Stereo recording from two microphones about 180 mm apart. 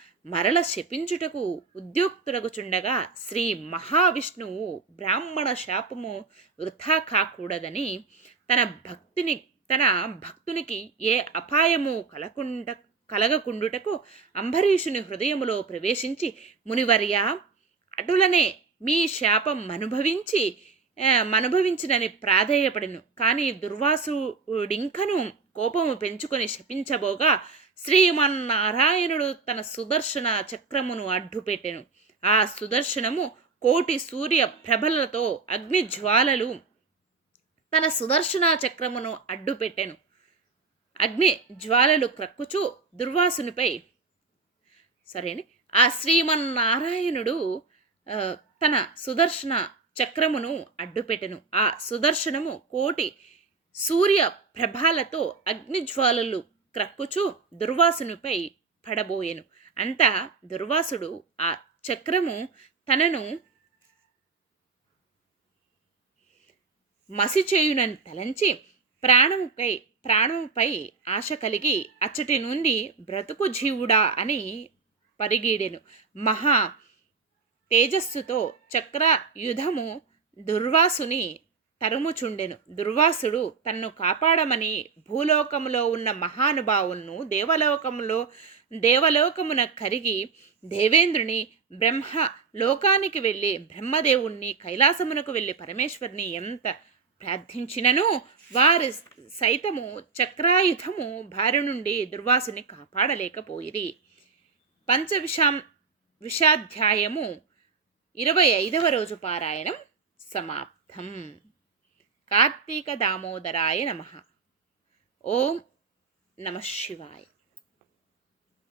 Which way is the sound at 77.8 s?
35° left (ahead or behind).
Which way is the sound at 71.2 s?
35° left (ahead or behind).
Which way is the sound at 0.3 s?
30° left (ahead or behind).